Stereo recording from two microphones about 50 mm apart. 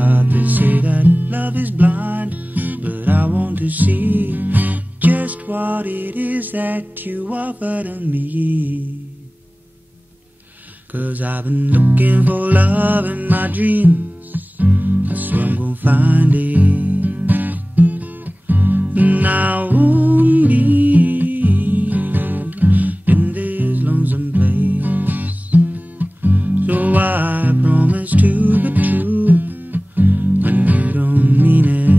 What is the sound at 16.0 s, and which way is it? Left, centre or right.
Music, right.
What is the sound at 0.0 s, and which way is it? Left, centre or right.
Music, right.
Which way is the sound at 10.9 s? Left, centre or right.
Right.